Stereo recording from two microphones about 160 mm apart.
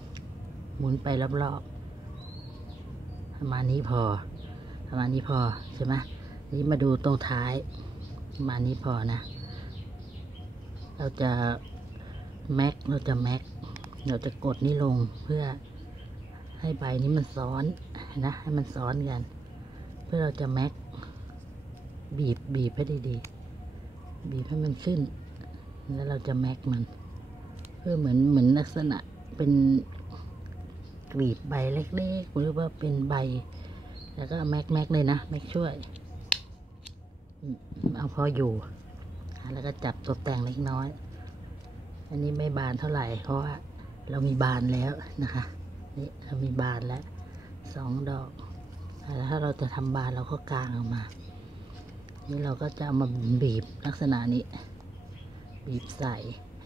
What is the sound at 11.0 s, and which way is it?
Speech, 25° right (ahead or behind).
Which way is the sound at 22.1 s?
30° right (ahead or behind).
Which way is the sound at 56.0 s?
25° right (ahead or behind).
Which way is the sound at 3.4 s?
30° right (ahead or behind).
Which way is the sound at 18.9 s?
30° right (ahead or behind).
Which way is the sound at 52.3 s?
25° right (ahead or behind).